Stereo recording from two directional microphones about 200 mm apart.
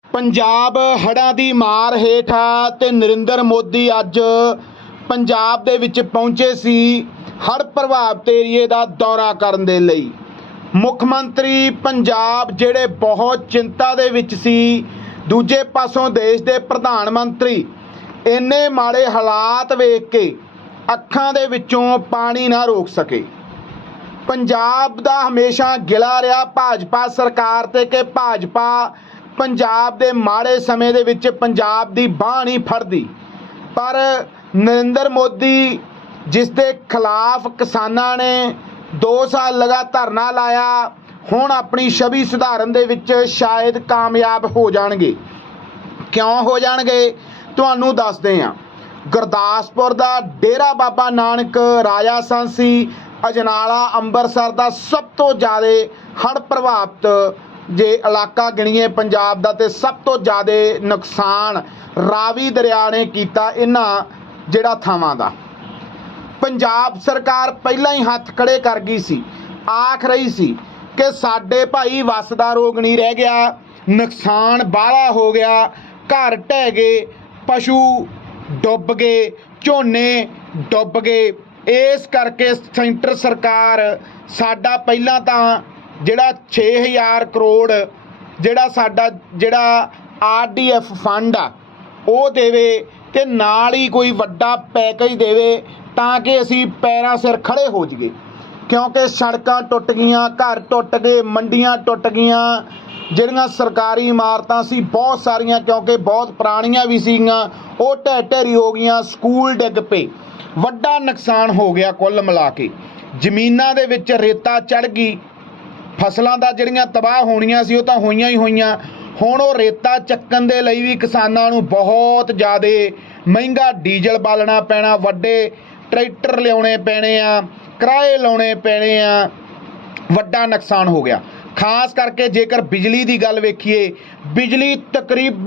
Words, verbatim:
ਪੰਜਾਬ ਹੜ੍ਹਾਂ ਦੀ ਮਾਰ ਹੇਠ ਆ ਤੇ ਨਰਿੰਦਰ ਮੋਦੀ ਅੱਜ ਪੰਜਾਬ ਦੇ ਵਿੱਚ ਪਹੁੰਚੇ ਸੀ ਹੜ੍ਹ ਪ੍ਰਭਾਵਿਤ ਏਰੀਏ ਦਾ ਦੌਰਾ ਕਰਨ ਦੇ ਲਈ। ਮੁੱਖ ਮੰਤਰੀ ਪੰਜਾਬ ਜਿਹੜੇ ਬਹੁਤ ਚਿੰਤਾ ਦੇ ਵਿੱਚ ਸੀ, ਦੂਜੇ ਪਾਸੋਂ ਦੇਸ਼ ਦੇ ਪ੍ਰਧਾਨ ਮੰਤਰੀ ਇੰਨੇ ਮਾੜੇ ਹਾਲਾਤ ਵੇਖ ਕੇ ਅੱਖਾਂ ਦੇ ਵਿੱਚੋਂ ਪਾਣੀ ਨਾ ਰੋਕ ਸਕੇ। ਪੰਜਾਬ ਦਾ ਹਮੇਸ਼ਾ ਗਿਲਾ ਰਿਹਾ ਭਾਜਪਾ ਸਰਕਾਰ ਤੇ ਕਿ ਭਾਜਪਾ ਪੰਜਾਬ ਦੇ ਮਾੜੇ ਸਮੇਂ ਦੇ ਵਿੱਚ ਪੰਜਾਬ ਦੀ ਬਾਂਹ ਨਹੀਂ ਫੜਦੀ, ਪਰ ਨਰਿੰਦਰ ਮੋਦੀ ਜਿਸ ਦੇ ਖਿਲਾਫ ਕਿਸਾਨਾਂ ਨੇ ਦੋ ਸਾਲ ਲਗਾ ਧਰਨਾ ਲਾਇਆ, ਹੁਣ ਆਪਣੀ ਛਵੀ ਸੁਧਾਰਨ ਦੇ ਵਿੱਚ ਸ਼ਾਇਦ ਕਾਮਯਾਬ ਹੋ ਜਾਣਗੇ। ਕਿਉਂ ਹੋ ਜਾਣਗੇ ਤੁਹਾਨੂੰ ਦੱਸਦੇ ਹਾਂ। ਗੁਰਦਾਸਪੁਰ ਦਾ ਡੇਰਾ ਬਾਬਾ ਨਾਨਕ, ਰਾਜਾ ਸਾਂਸੀ, ਅਜਨਾਲਾ, ਅੰਮ੍ਰਿਤਸਰ ਦਾ ਸਭ ਤੋਂ ਜ਼ਿਆਦਾ ਹੜ੍ਹ ਪ੍ਰਭਾਵਿਤ ਜੇ ਇਲਾਕਾ ਗਿਣੀਏ ਪੰਜਾਬ ਦਾ, ਤੇ ਸਭ ਤੋਂ ਜ਼ਿਆਦਾ ਨੁਕਸਾਨ ਰਾਵੀ ਦਰਿਆ ਨੇ ਕੀਤਾ ਇਹਨਾਂ ਜਿਹੜਾ ਥਾਵਾਂ ਦਾ। ਪੰਜਾਬ ਸਰਕਾਰ ਪਹਿਲਾਂ ਹੀ ਹੱਥ ਖੜੇ ਕਰ ਗਈ ਸੀ, ਆਖ ਰਹੀ ਸੀ ਕਿ ਸਾਡੇ ਭਾਈ ਵੱਸ ਦਾ ਰੋਗ ਨਹੀਂ ਰਹਿ ਗਿਆ, ਨੁਕਸਾਨ ਬਾਹਲਾ ਹੋ ਗਿਆ, ਘਰ ਢਹਿ ਗਏ, ਪਸ਼ੂ ਡੁੱਬ ਗਏ, ਝੋਨੇ ਡੁੱਬ ਗਏ। ਇਸ ਕਰਕੇ ਸੈਂਟਰ ਸਰਕਾਰ ਸਾਡਾ ਪਹਿਲਾਂ ਤਾਂ ਜਿਹੜਾ ਛੇ ਹਜ਼ਾਰ ਕਰੋੜ ਜਿਹੜਾ ਸਾਡਾ ਜਿਹੜਾ ਆਰ ਡੀ ਐਫ ਫੰਡ ਆ ਉਹ ਦੇਵੇ ਤੇ ਨਾਲ ਹੀ ਕੋਈ ਵੱਡਾ ਪੈਕੇਜ ਦੇਵੇ ਤਾਂ ਕਿ ਅਸੀਂ ਪੈਰਾਂ ਸਿਰ ਖੜੇ ਹੋ ਜਾਈਏ, ਕਿਉਂਕਿ ਸੜਕਾਂ ਟੁੱਟ ਗਈਆਂ, ਘਰ ਟੁੱਟ ਗਏ, ਮੰਡੀਆਂ ਟੁੱਟ ਗਈਆਂ, ਜਿਹੜੀਆਂ ਸਰਕਾਰੀ ਇਮਾਰਤਾਂ ਸੀ ਬਹੁਤ ਸਾਰੀਆਂ ਕਿਉਂਕਿ ਬਹੁਤ ਪੁਰਾਣੀਆਂ ਵੀ ਸੀਗੀਆਂ ਉਹ ਢਹਿ ਢੇਰੀ ਹੋ ਗਈਆਂ, ਸਕੂਲ ਡਿੱਗ ਪਏ, ਵੱਡਾ ਨੁਕਸਾਨ ਹੋ ਗਿਆ। ਕੁੱਲ ਮਿਲਾ ਕੇ ਜ਼ਮੀਨਾਂ ਦੇ ਵਿੱਚ ਰੇਤਾ ਚੜ੍ਹ ਗਈ, ਫਸਲਾਂ ਦਾ ਜਿਹੜੀਆਂ ਤਬਾਹ ਹੋਣੀਆਂ ਸੀ ਉਹ ਤਾਂ ਹੋਈਆਂ ਹੀ ਹੋਈਆਂ। ਹੁਣ ਉਹ ਰੇਤਾ ਚੱਕਣ ਦੇ ਲਈ ਵੀ ਕਿਸਾਨਾਂ ਨੂੰ ਬਹੁਤ ਜ਼ਿਆਦਾ ਮਹਿੰਗਾ ਡੀਜ਼ਲ ਬਾਲਣਾ ਪੈਣਾ, ਵੱਡੇ ਟਰੈਕਟਰ ਲਿਆਉਣੇ ਪੈਣੇ ਆ, ਕਿਰਾਏ ਲਾਉਣੇ ਪੈਣੇ ਆ, ਵੱਡਾ ਨੁਕਸਾਨ ਹੋ ਗਿਆ। ਖਾਸ ਕਰਕੇ ਜੇਕਰ ਬਿਜਲੀ ਦੀ ਗੱਲ ਵੇਖੀਏ, ਬਿਜਲੀ ਤਕਰੀਬਨ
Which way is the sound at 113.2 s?
45° left (ahead or behind).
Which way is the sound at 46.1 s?
15° left (ahead or behind).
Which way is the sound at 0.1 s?
30° left (ahead or behind).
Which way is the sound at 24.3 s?
15° left (ahead or behind).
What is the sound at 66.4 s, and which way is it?
A man's voice, 15° left (ahead or behind).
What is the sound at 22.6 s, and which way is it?
A man's voice, 15° left (ahead or behind).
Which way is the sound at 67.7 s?
15° left (ahead or behind).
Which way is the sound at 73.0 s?
35° left (ahead or behind).